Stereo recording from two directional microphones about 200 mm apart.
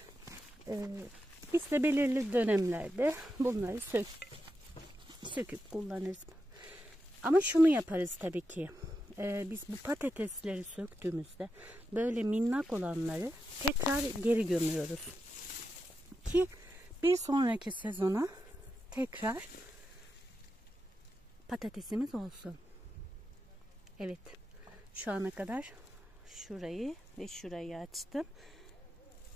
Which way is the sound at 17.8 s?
10° right (ahead or behind).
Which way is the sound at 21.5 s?
Centre (ahead or behind).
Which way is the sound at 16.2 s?
5° right (ahead or behind).